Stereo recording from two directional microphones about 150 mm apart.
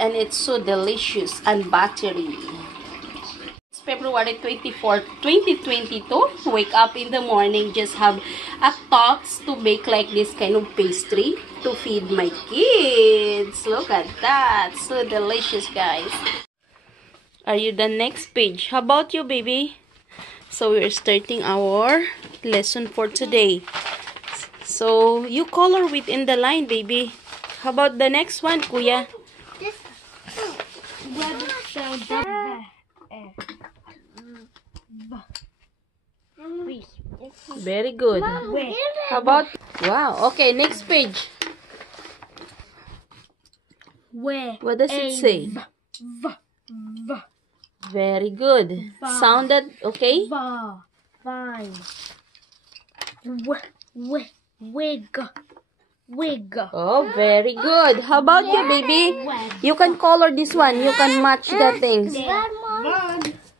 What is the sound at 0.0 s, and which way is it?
A woman's voice, centre (ahead or behind).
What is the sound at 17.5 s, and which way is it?
A woman's voice, 5° left (ahead or behind).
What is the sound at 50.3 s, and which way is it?
A woman's voice, 10° left (ahead or behind).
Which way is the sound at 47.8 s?
30° right (ahead or behind).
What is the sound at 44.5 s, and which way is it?
A woman's voice, 60° right (ahead or behind).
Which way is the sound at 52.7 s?
30° right (ahead or behind).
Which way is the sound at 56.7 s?
35° right (ahead or behind).